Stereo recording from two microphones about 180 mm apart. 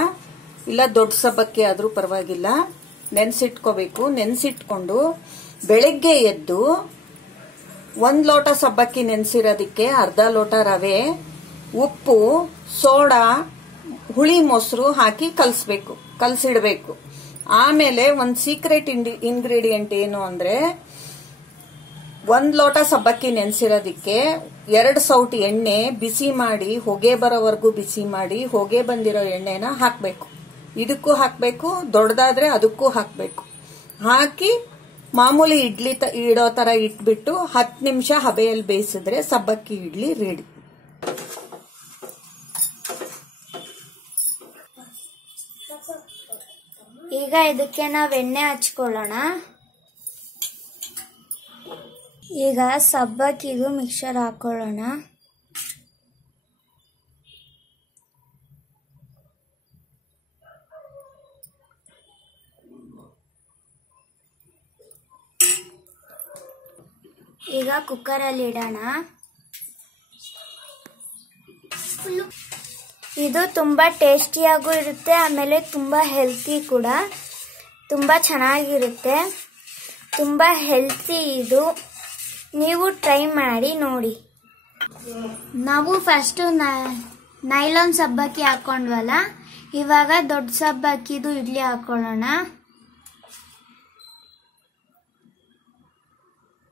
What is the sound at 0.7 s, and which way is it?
A woman's voice, 40° left (ahead or behind).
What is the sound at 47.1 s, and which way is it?
A child's voice, 5° right (ahead or behind).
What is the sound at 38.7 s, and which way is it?
A woman's voice, 15° left (ahead or behind).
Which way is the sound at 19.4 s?
15° left (ahead or behind).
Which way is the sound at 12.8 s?
25° left (ahead or behind).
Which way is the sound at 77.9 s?
10° right (ahead or behind).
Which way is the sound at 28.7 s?
15° left (ahead or behind).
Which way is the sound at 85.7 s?
10° left (ahead or behind).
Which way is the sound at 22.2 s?
15° left (ahead or behind).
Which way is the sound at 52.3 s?
Centre (ahead or behind).